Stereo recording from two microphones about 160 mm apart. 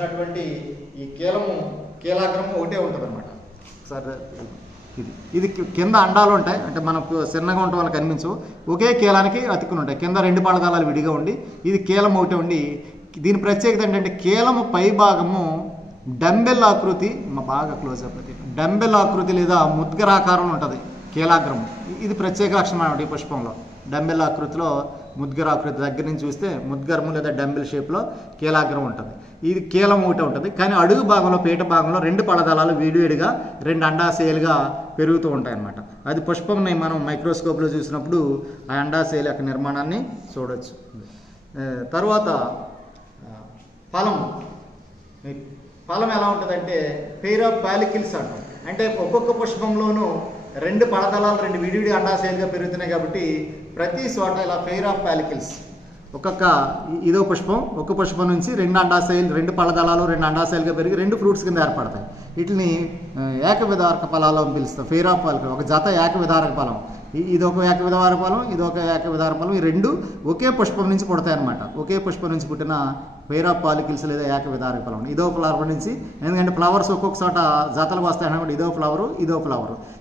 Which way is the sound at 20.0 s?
Centre (ahead or behind).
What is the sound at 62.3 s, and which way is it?
A man's voice, 25° right (ahead or behind).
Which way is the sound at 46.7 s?
5° left (ahead or behind).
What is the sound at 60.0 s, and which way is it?
A man's voice, 10° right (ahead or behind).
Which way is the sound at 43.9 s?
5° left (ahead or behind).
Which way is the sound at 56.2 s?
10° right (ahead or behind).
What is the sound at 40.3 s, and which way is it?
A man's voice, centre (ahead or behind).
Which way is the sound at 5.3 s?
10° right (ahead or behind).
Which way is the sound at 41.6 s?
5° left (ahead or behind).